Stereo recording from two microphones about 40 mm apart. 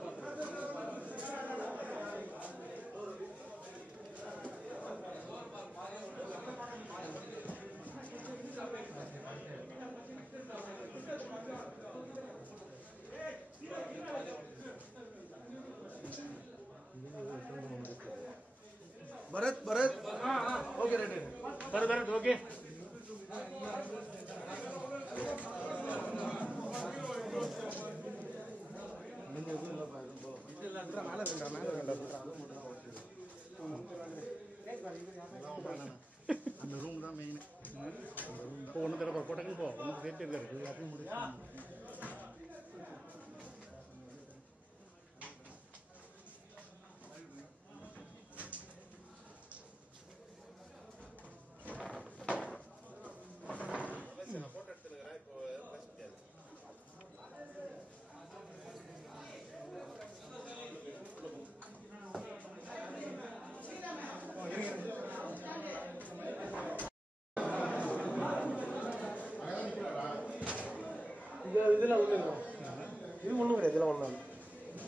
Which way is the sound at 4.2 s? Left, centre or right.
Right.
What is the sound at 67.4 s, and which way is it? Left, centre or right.
Chatter, left.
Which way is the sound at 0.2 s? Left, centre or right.
Right.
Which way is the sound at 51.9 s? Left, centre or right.
Right.